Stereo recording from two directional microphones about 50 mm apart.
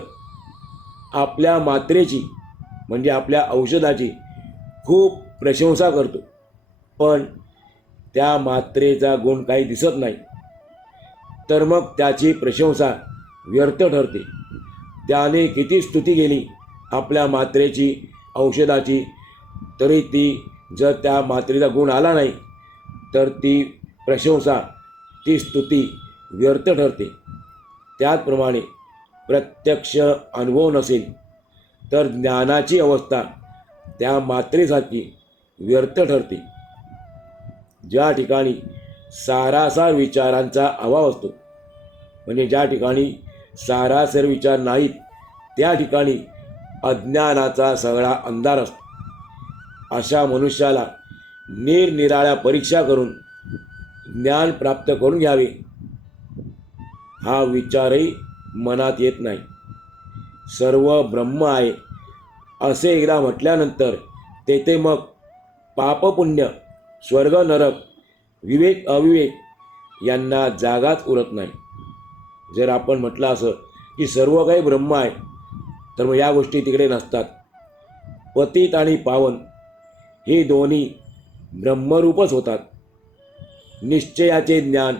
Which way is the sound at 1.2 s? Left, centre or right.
Right.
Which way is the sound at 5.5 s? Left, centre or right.
Right.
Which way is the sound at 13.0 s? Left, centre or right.
Centre.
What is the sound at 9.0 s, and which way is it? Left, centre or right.
A man's voice, right.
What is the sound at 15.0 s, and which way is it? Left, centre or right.
A man's voice, right.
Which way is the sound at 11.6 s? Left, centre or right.
Right.